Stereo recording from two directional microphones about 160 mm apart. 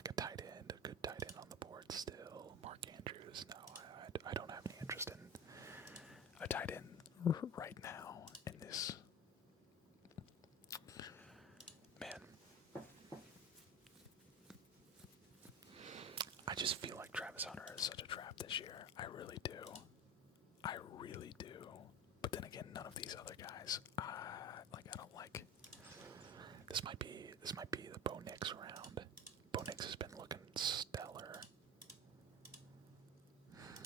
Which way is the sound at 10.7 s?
20° left (ahead or behind).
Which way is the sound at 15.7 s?
45° right (ahead or behind).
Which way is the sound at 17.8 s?
30° left (ahead or behind).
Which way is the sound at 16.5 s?
30° right (ahead or behind).